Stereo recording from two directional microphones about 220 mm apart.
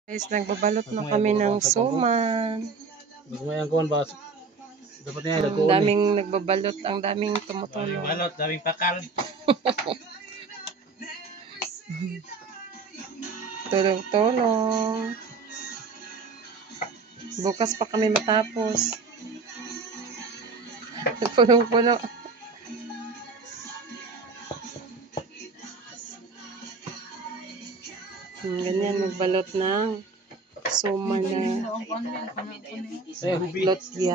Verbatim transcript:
Guys, nagbabalot na kami ng suman. Ang daming nagbabalot, ang daming tumutulong. Balot, daming pakal. Tulong-tulong. Bukas pa kami matapos. Punong-puno. Ganyan, magbalot ng suman na lot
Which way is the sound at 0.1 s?
35° right (ahead or behind).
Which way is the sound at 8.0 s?
40° left (ahead or behind).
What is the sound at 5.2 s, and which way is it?
Speech, 20° right (ahead or behind).